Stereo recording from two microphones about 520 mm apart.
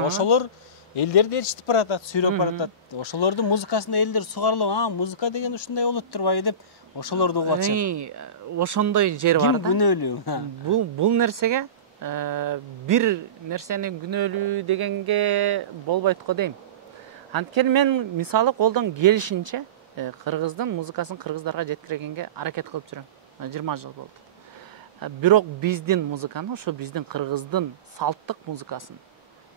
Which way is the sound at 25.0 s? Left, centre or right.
Right.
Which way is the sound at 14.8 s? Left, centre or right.
Right.